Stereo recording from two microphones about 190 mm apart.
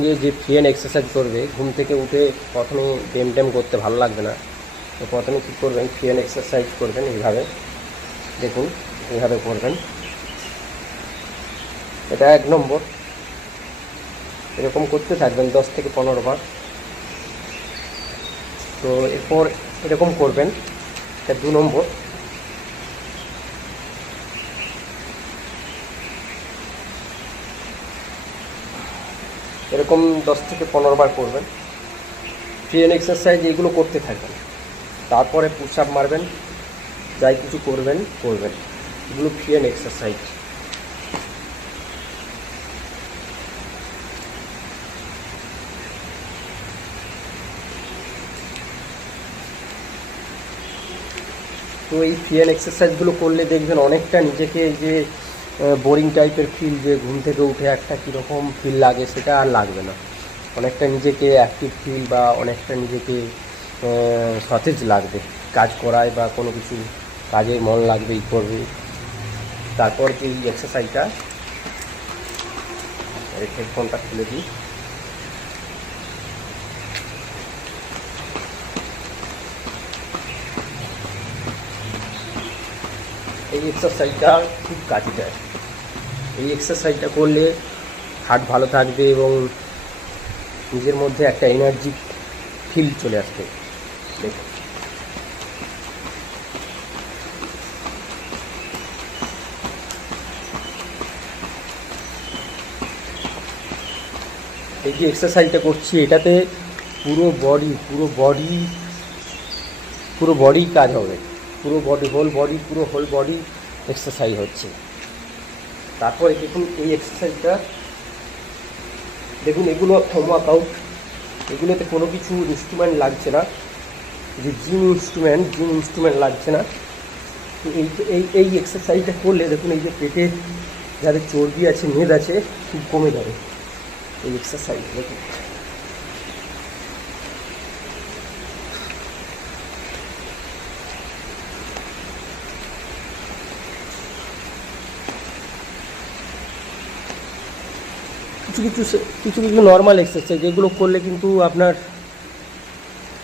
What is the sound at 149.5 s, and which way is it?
A man's voice, 25° left (ahead or behind).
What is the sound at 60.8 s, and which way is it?
Speech, 20° left (ahead or behind).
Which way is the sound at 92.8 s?
20° left (ahead or behind).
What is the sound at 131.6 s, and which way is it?
Speech, 15° left (ahead or behind).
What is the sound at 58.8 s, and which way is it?
Speech, 15° left (ahead or behind).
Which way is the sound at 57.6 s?
20° left (ahead or behind).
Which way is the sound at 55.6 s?
20° left (ahead or behind).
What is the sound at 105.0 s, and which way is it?
Speech, 15° left (ahead or behind).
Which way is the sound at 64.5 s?
15° left (ahead or behind).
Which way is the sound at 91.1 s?
15° left (ahead or behind).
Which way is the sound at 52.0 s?
10° left (ahead or behind).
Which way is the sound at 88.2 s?
15° left (ahead or behind).